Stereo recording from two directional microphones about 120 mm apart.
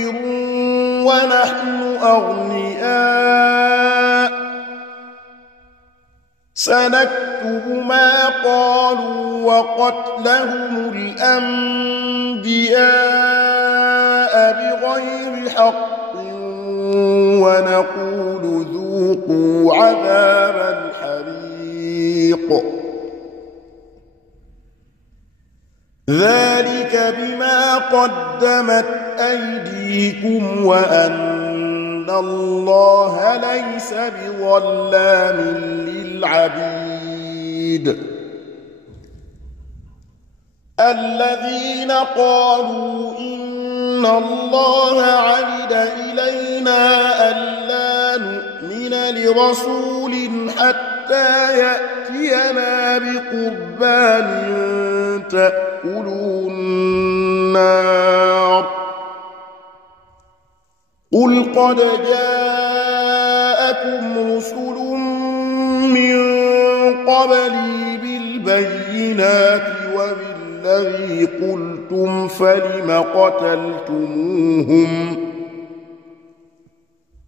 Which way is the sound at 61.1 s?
30° left (ahead or behind).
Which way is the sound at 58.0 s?
10° left (ahead or behind).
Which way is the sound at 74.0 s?
5° left (ahead or behind).